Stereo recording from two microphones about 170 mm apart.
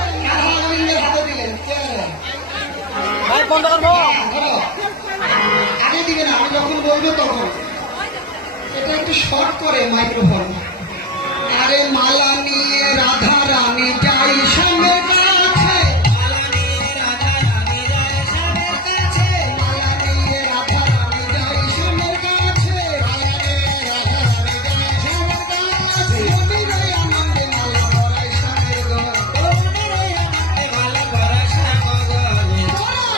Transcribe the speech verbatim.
আগে দিবেন, আমি যখন বলবো তখন। এটা একটু শর্ট করে মাইক্রোফোন। আরে মালা নিয়ে রাধা রানী যাই সামনে কাছে, মালা নিয়ে রাধা রানী যাই সামনে কাছে, মালা নিয়ে রাধা রানী যাই সামনে কাছে, মালা নিয়ে রাধা রানী যাই সামনে কাছে, মনিরে আনন্দে মালা পরাই সামনে গো, মনিরে আনন্দে মালা পরাই সামনে গো।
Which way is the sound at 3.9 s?
65° left (ahead or behind).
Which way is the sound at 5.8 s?
60° left (ahead or behind).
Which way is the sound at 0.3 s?
70° left (ahead or behind).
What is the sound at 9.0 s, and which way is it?
Speech, 65° left (ahead or behind).